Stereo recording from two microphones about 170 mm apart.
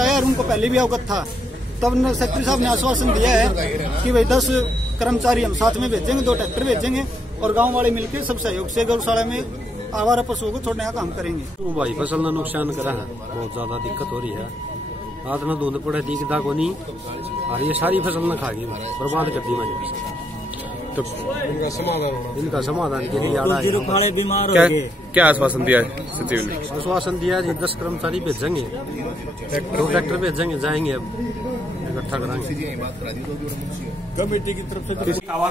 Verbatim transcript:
यार उनको पहले भी अवगत था, तब सेक्रेटरी साहब ने आश्वासन दिया है कि भाई दस कर्मचारी हम साथ में भेजेंगे, दो ट्रैक्टर भेजेंगे और गांव वाले मिलकर सब सहयोग से गौशाला में आवारा पशुओं को छोड़ने का काम करेंगे। तो भाई फसल ना नुकसान करा है, बहुत ज्यादा दिक्कत हो रही है। रात में धुंध पड़े दिखता को नहीं और ये सारी फसल न खा गई, बर्बाद कर दी मैंने। तो इनका समाधान इनका समाधान के लिए बीमार हो गए। क्या आश्वासन दिया है सचिव ने? आश्वासन दिया है दस कर्मचारी भेजेंगे, दो ट्रैक्टर भेजेंगे, जाएंगे अब इकट्ठा कराएंगे कमेटी की तरफ से।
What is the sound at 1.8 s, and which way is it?
A man's voice, centre (ahead or behind).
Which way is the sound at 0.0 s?
Centre (ahead or behind).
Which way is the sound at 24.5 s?
10° right (ahead or behind).